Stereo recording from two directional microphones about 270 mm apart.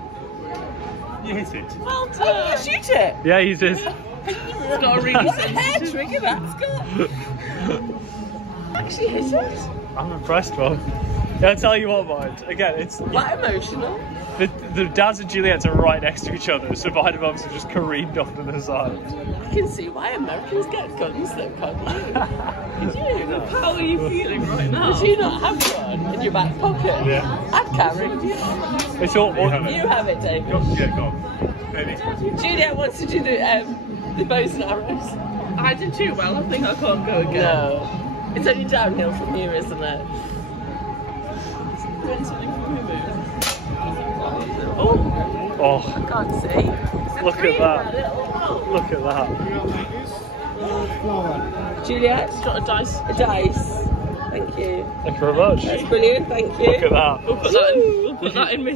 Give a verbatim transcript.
You hit it. Well done. Oh, you shoot it? Yeah, you did. It's got a really sensitive hair trigger, that's got. Actually hit it? I'm impressed, Bob. Yeah, I'll tell you what, Bob. Again, it's... Quite emotional. The, the Dads and Juliets are right next to each other, so behind the mums have just careened off to the side. I can see why Americans get guns though, can't you? Did you? No. How are you feeling right now? Did you not have one in your back pocket? Yeah. I'd carry it. It's all, all you, have it. you have it, David. Go, yeah, go on. Maybe. Juliet wants to do the, um, the bows and arrows. I did too well, I think I can't go again. No. It's only downhill from here, isn't it? Doing something from your move. Oh, oh! I can't see. Look at that! Look at that! Juliet, got a dice. A dice. Thank you. Thank you very much. That's brilliant. Thank you. Look at that. We'll put that in. We'll put that in.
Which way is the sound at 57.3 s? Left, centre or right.
Left.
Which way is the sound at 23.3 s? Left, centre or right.
Left.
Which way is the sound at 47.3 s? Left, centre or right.
Centre.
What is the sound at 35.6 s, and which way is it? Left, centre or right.
Speech, left.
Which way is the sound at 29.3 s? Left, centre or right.
Left.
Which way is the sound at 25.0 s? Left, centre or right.
Left.